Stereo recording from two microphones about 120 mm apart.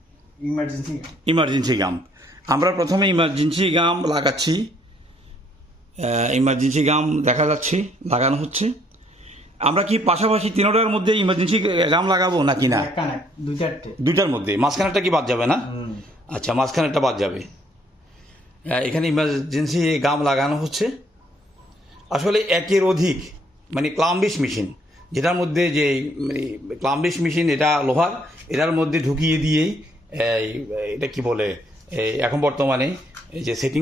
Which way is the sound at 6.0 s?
65° right (ahead or behind).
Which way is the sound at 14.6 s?
Centre (ahead or behind).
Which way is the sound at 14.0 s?
25° right (ahead or behind).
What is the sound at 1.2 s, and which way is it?
A man's voice, 45° right (ahead or behind).